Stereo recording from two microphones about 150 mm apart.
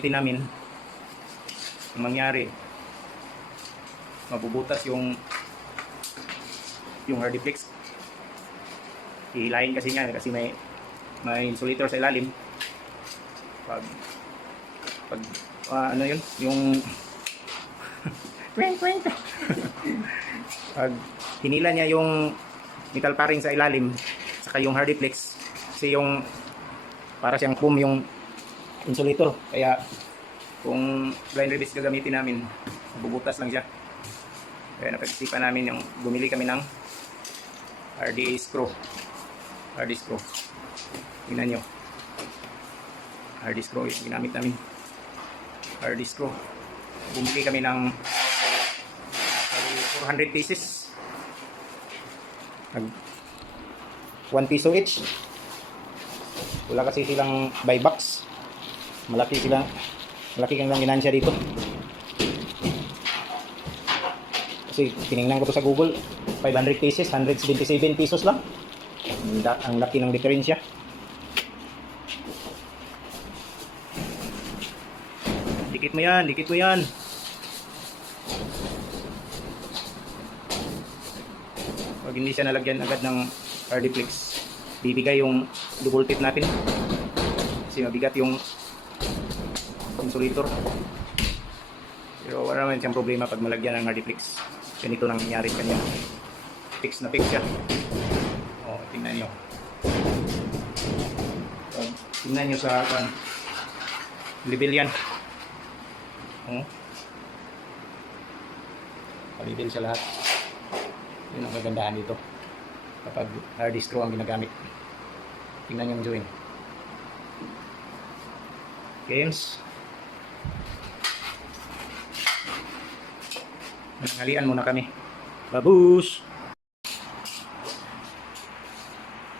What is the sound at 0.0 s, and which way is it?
Speech, 15° right (ahead or behind).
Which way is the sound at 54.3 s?
15° right (ahead or behind).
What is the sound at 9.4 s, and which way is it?
Speech, 10° right (ahead or behind).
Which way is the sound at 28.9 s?
5° right (ahead or behind).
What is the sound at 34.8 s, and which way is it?
Speech, 15° right (ahead or behind).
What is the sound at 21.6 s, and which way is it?
Speech, 15° right (ahead or behind).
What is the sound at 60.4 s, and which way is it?
Speech, 15° right (ahead or behind).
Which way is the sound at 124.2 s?
10° right (ahead or behind).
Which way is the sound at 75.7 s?
15° right (ahead or behind).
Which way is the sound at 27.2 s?
25° right (ahead or behind).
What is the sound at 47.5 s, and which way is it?
Speech, 15° right (ahead or behind).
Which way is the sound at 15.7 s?
5° right (ahead or behind).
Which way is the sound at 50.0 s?
15° right (ahead or behind).